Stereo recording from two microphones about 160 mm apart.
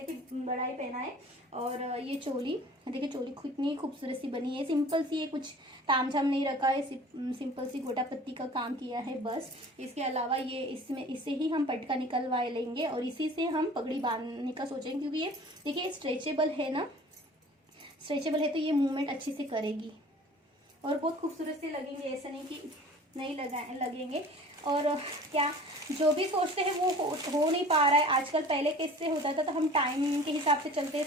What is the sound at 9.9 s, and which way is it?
A woman's voice, 40° right (ahead or behind).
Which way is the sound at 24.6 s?
25° right (ahead or behind).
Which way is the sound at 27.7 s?
35° right (ahead or behind).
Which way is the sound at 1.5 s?
35° right (ahead or behind).